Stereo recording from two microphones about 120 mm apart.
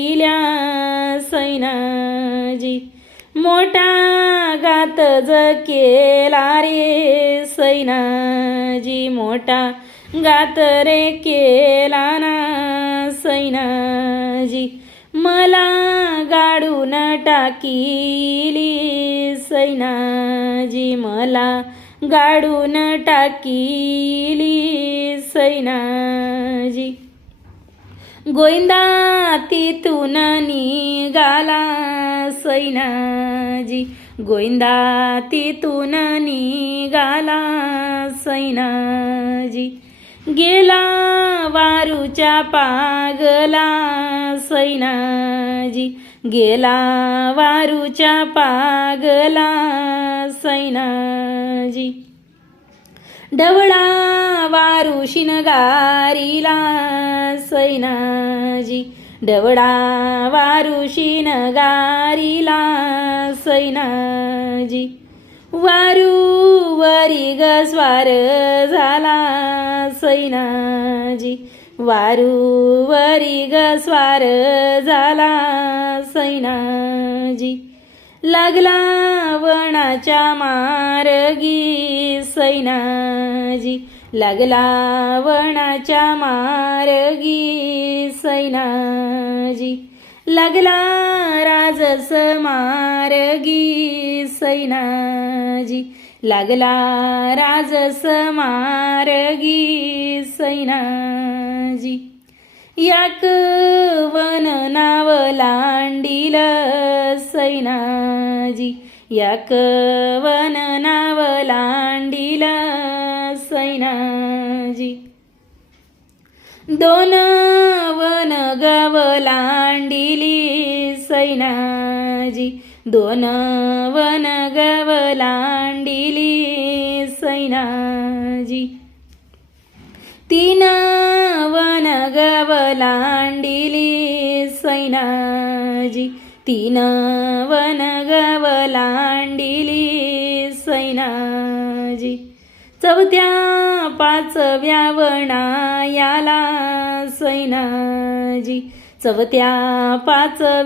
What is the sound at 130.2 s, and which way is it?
Female singing, 20° left (ahead or behind).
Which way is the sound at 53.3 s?
20° left (ahead or behind).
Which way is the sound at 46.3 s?
15° left (ahead or behind).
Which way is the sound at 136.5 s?
20° left (ahead or behind).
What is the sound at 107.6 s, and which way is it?
Female singing, 20° left (ahead or behind).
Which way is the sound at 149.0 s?
25° left (ahead or behind).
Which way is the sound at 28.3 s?
15° left (ahead or behind).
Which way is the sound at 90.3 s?
25° left (ahead or behind).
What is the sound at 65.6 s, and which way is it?
Female singing, 20° left (ahead or behind).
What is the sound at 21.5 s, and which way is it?
Speech, 15° left (ahead or behind).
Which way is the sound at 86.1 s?
20° left (ahead or behind).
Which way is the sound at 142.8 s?
15° left (ahead or behind).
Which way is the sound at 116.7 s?
20° left (ahead or behind).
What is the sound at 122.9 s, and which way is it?
Mantra, 20° left (ahead or behind).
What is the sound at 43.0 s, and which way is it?
Female singing, 10° left (ahead or behind).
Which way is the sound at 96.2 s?
30° left (ahead or behind).